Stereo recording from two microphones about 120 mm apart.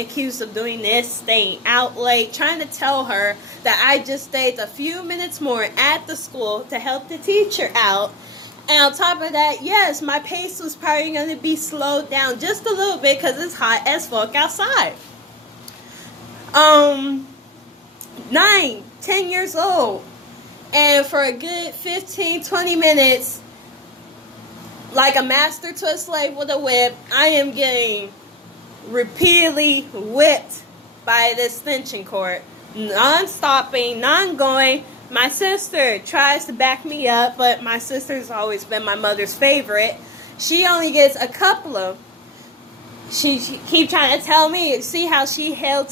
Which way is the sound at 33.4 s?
10° right (ahead or behind).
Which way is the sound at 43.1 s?
25° right (ahead or behind).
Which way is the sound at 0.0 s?
25° right (ahead or behind).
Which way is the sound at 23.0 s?
30° right (ahead or behind).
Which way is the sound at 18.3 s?
20° right (ahead or behind).